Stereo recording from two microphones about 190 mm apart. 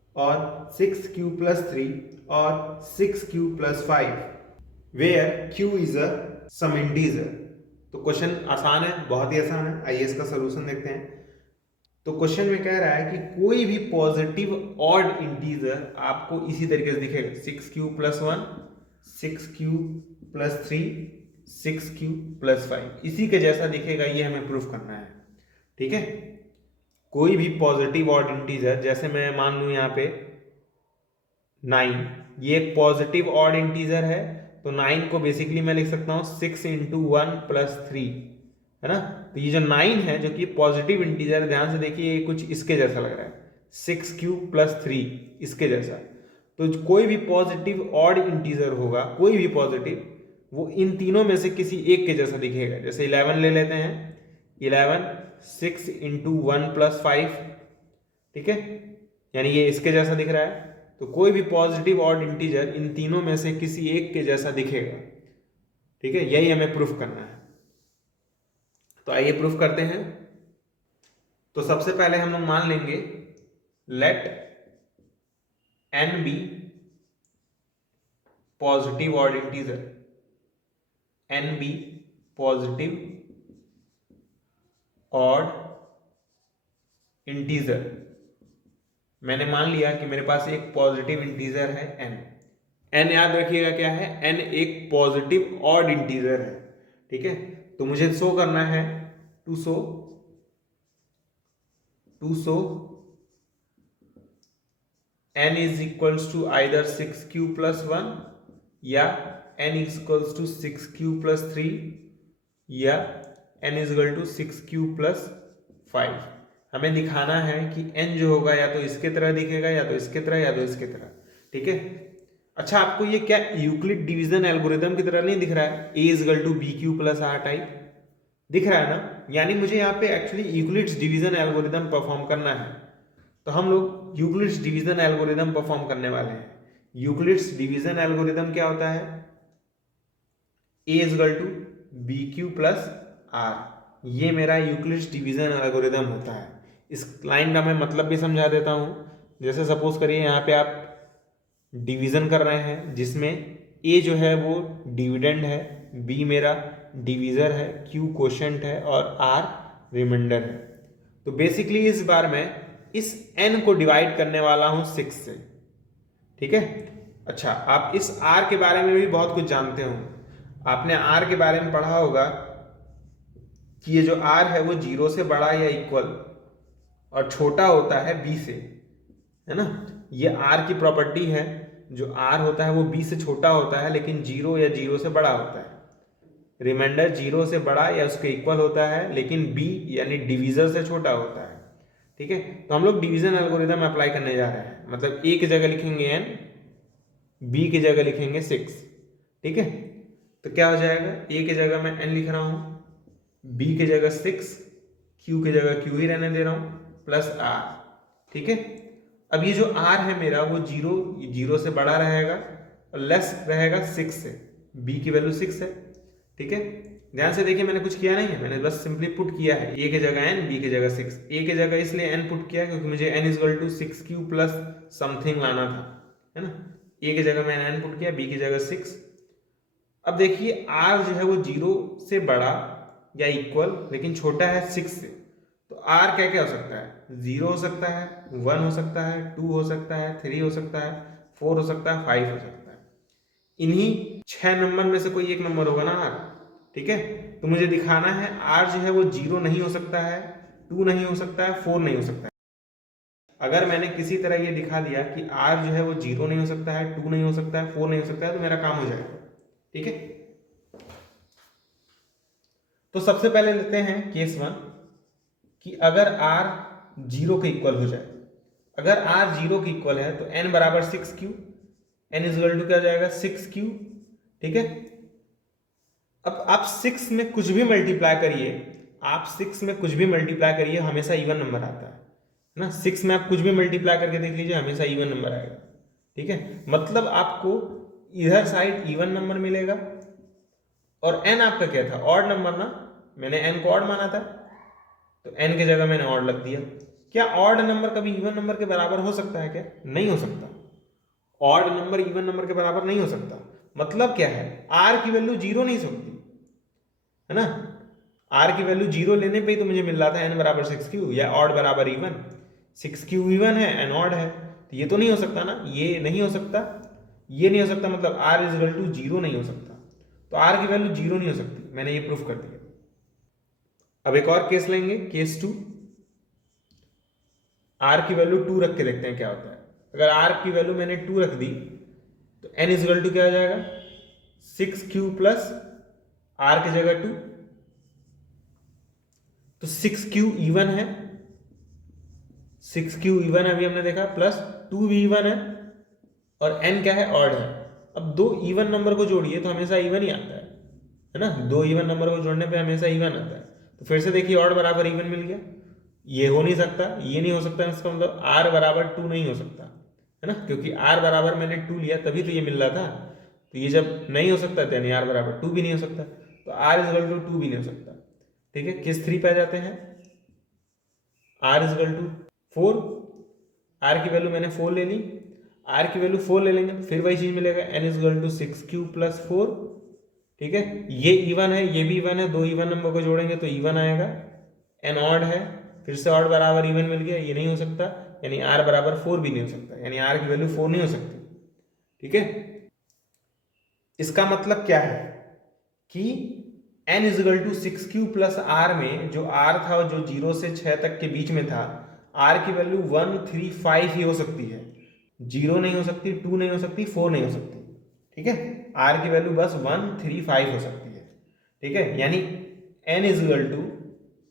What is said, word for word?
or six q plus three or six q plus five, where q is a some integer. तो question आसान है, बहुत ही आसान है. आइए इसका सलूशन देखते हैं. तो क्वेश्चन में कह रहा है कि कोई भी पॉजिटिव ऑड इंटीजर आपको इसी तरीके से दिखेगा. Six Q plus one, six Q plus three, six Q plus five, इसी के जैसा दिखेगा. ये हमें प्रूफ करना है. ठीक है, कोई भी पॉजिटिव ऑड इंटीजर, जैसे मैं मान लूं यहाँ पे नाइन, ये एक पॉजिटिव ऑड इंटीजर है, तो नाइन को बेसिकली मैं लिख सकता हूँ six into one plus three, है ना. तो ये जो नाइन है जो कि पॉजिटिव इंटीजर है, ध्यान से देखिए ये कुछ इसके जैसा लग रहा है, सिक्स क्यूब प्लस थ्री, इसके जैसा. तो कोई भी पॉजिटिव ऑड इंटीजर होगा, कोई भी पॉजिटिव, वो इन तीनों में से किसी एक के जैसा दिखेगा. जैसे इलेवन ले लेते हैं, eleven six into one plus five, ठीक है, यानी ये इसके जैसा दिख रहा है. तो कोई भी पॉजिटिव ऑड इंटीजर इन तीनों में से किसी एक के जैसा दिखेगा. ठीक है, यही हमें प्रूफ करना है. तो आइए प्रूफ करते हैं. तो सबसे पहले हम लोग मान लेंगे late n B positive odd integer, n B positive odd integer. मैंने मान लिया कि मेरे पास एक पॉजिटिव इंटीजर है n. n याद रखिएगा क्या है, n एक पॉजिटिव ऑड इंटीजर है. ठीक है, तो मुझे शो करना है, to show to show n is equals to either six Q plus one या n is equals to six Q plus three या n is equal to six Q plus five. हमें दिखाना है कि n जो होगा या तो इसके तरह दिखेगा, या तो इसके तरह, या तो इसके तरह. ठीक है, अच्छा आपको ये क्या यूक्लिड डिवीजन एल्गोरिदम की तरह नहीं दिख रहा है, a is equal to be Q plus are type दिख रहा है ना. यानी मुझे यहाँ पे actually Euclid's division algorithm perform करना है. तो हम लोग यूक्लिड्स डिवीजन एल्गोरिदम परफॉर्म करने वाले हैं. यूक्लिड्स डिवीजन एल्गोरिदम क्या होता है, a is equal to be Q plus are. ये मेरा यूक्लिड्स डिवीजन एल्गोरिदम होता है. इस लाइन का मैं मतलब भी समझा देता हूँ. जैसे सपोज करिए यहाँ पे आप डिवीजन कर रहे हैं, जिसमें a जो है वो डिविडेंड है, b मेरा डिवीजर है, q कोशेंट है और r रिमाइंडर है. तो बेसिकली इस बार मैं इस n को डिवाइड करने वाला हूँ सिक्स से. ठीक है, अच्छा आप इस r के बारे में भी बहुत कुछ जानते हो. आपने r के बारे में पढ़ा होगा कि ये जो r है वो जीरो से बड़ा या इक्वल और छोटा होता है b से, है ना. ये r की प्रॉपर्टी है, जो r होता है वो b से छोटा होता है लेकिन जीरो या जीरो से बड़ा होता है. रिमाइंडर जीरो से बड़ा या उसके इक्वल होता है लेकिन b यानी डिवीजर से छोटा होता है. ठीक है, तो हम लोग डिवीजन एल्गोरिदम अप्लाई करने जा रहे हैं. मतलब a की जगह लिखेंगे n, b की जगह लिखेंगे सिक्स. ठीक है, तो क्या हो जाएगा, a की जगह मैं n लिख रहा हूं, b की जगह सिक्स, q की जगह q ही रहने दे रहा हूं, प्लस r. ठीक है, अब ये जो r है मेरा वो जीरो जीरो से बड़ा रहेगा और लेस रहेगा सिक्स से, b की वैल्यू सिक्स है, ठीक है। ध्यान से देखिए मैंने कुछ किया नहीं है, मैंने बस सिंपली पुट किया है, a की जगह n, b की जगह सिक्स। a की जगह इसलिए n पुट किया क्योंकि मुझे n equal to six Q plus something लाना था, है ना। a की जगह मैंने n पुट किया, b की जगह सिक्स। अब देखिए r जो है वो जीरो से बड़ा या इक्वल लेकिन छोटा है सिक्स से, तो r क्या क्या हो सकता है, जीरो हो सकता है, वन हो सकता है, टू हो सकता है, थ्री हो सकता है, फोर हो सकता है, फाइव हो सकता है। इन्हीं छह नंबर में से कोई एक नंबर होगा ना r, ठीक है। तो मुझे दिखाना है r जो है वो जीरो नहीं हो सकता है, टू नहीं हो सकता है, फोर नहीं हो सकता है। अगर मैंने किसी तरह ये दिखा दिया कि r जो है वो जीरो नहीं हो सकता है, टू नहीं हो सकता है, फोर नहीं हो सकता है, तो मेरा काम हो जाएगा, ठीक है। तो सबसे पहले लेते हैं केस वन कि अगर r जीरो के इक्वल हो जाए, अगर r जीरो के इक्वल है तो n बराबर six Q, n is equal to क्या हो जाएगा सिक्स क्यू, ठीक है। अब आप सिक्स में कुछ भी मल्टीप्लाई करिए, आप सिक्स में कुछ भी मल्टीप्लाई करिए हमेशा इवन नंबर आता है ना। सिक्स में आप कुछ भी मल्टीप्लाई करके देख लीजिए हमेशा इवन नंबर आएगा, ठीक है। मतलब आपको इधर साइड इवन नंबर मिलेगा और n आपका क्या था, ऑड नंबर ना, मैंने n को ऑड माना था तो n की जगह मैंने ऑड लग दिया। क्या ऑड नंबर कभी इवन नंबर के बराबर हो सकता है क्या, नहीं हो सकता। ऑड नंबर इवन नंबर के बराबर नहीं हो सकता। मतलब क्या है, r की वैल्यू जीरो नहीं सकती, है ना। r की वैल्यू जीरो लेने पे ही तो मुझे मिल रहा था n बराबर सिक्स क्यू या ऑड बराबर इवन। सिक्स क्यू इवन है, n ऑड है, तो ये तो नहीं हो सकता ना, ये नहीं हो सकता, ये नहीं हो सकता। मतलब r is equal to zero नहीं हो सकता, तो r की वैल्यू जीरो नहीं हो सकती। मैंने ये प्रूफ कर दिया। अब एक और केस लेंगे, केस टू। r की वैल्यू टू रख के देखते हैं क्या होता है। अगर r की वैल्यू मैंने टू रख दी तो n इज इक्वल टू क्या हो जाएगा सिक्स क्यू प्लस r की जगह टू। तो सिक्स क्यू इवन है, सिक्स क्यू इवन है अभी हमने देखा, प्लस टू भी इवन है और n क्या है, ऑड है। अब दो इवन नंबर को जोड़िए तो हमेशा इवन ही आता है, है ना। दो इवन नंबर को जोड़ने पे हमेशा इवन आता है। तो फिर से देखिए ऑड बराबर इवन मिल गया, ये हो नहीं सकता, ये नहीं हो सकता। इसका मतलब r बराबर टू नहीं हो सकता, है ना, क्योंकि r बराबर मैंने टू लिया तभी तो ये मिल रहा था। तो ये जब नहीं हो सकता तो यानी r बराबर टू भी नहीं हो सकता, तो r is equal to to भी नहीं हो सकता, ठीक है। केस थ्री पे आ जाते हैं। r is equal to four, r की वैल्यू मैंने फोर ले ली, r की वैल्यू फोर ले लेंगे फिर वही चीज मिलेगा, n is equal to six Q plus four, ठीक है। ये इवन है, ये भी इवन है, दो इवन नंबर को जोड़ेंगे तो इवन आएगा। n ऑड है, फिर से ऑड बराबर इवन मिल गया, ये नहीं हो सकता, यानी r बराबर फोर भी नहीं हो सकता, यानी r की वैल्यू फोर नहीं हो सकती, ठीक है। इसका मतलब क्या है कि n is equal to six Q plus r में जो r था जो जीरो से छह तक के बीच में था, r की वैल्यू वन थ्री फाइव ही हो सकती है, जीरो नहीं हो सकती, टू नहीं हो सकती, फोर नहीं हो सकती, ठीक है। r की वैल्यू बस वन थ्री फाइव हो सकती है, ठीक है। यानी n इज इक्वल टू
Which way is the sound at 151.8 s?
40° left (ahead or behind).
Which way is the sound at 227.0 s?
55° left (ahead or behind).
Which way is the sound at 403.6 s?
45° left (ahead or behind).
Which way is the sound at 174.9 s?
50° left (ahead or behind).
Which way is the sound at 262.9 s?
45° left (ahead or behind).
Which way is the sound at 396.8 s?
50° left (ahead or behind).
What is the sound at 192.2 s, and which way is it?
A man's voice, 50° left (ahead or behind).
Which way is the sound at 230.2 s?
50° left (ahead or behind).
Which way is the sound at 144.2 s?
55° left (ahead or behind).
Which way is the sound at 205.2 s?
55° left (ahead or behind).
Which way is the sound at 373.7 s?
40° left (ahead or behind).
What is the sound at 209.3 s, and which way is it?
A man's voice, 50° left (ahead or behind).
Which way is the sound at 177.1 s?
50° left (ahead or behind).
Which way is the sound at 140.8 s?
50° left (ahead or behind).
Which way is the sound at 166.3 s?
45° left (ahead or behind).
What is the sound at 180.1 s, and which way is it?
Speech, 50° left (ahead or behind).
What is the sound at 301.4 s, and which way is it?
A man's voice, 40° left (ahead or behind).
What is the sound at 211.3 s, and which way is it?
A man's voice, 50° left (ahead or behind).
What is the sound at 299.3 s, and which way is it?
Speech, 40° left (ahead or behind).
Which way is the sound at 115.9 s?
50° left (ahead or behind).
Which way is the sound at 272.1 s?
45° left (ahead or behind).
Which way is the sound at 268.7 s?
50° left (ahead or behind).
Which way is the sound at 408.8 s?
45° left (ahead or behind).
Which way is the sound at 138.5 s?
50° left (ahead or behind).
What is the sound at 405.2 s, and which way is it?
A man's voice, 45° left (ahead or behind).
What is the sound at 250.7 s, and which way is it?
A man's voice, 50° left (ahead or behind).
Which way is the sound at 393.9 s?
45° left (ahead or behind).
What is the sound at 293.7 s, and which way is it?
A man's voice, 50° left (ahead or behind).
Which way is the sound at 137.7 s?
50° left (ahead or behind).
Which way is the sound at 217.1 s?
50° left (ahead or behind).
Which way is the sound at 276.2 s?
40° left (ahead or behind).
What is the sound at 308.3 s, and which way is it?
A man's voice, 40° left (ahead or behind).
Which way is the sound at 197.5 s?
40° left (ahead or behind).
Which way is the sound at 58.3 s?
45° left (ahead or behind).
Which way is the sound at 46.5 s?
45° left (ahead or behind).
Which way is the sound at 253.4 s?
45° left (ahead or behind).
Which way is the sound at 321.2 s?
45° left (ahead or behind).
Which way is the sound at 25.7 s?
50° left (ahead or behind).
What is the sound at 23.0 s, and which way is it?
A man's voice, 50° left (ahead or behind).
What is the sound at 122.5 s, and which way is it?
Speech, 55° left (ahead or behind).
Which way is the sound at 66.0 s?
45° left (ahead or behind).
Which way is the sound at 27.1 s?
45° left (ahead or behind).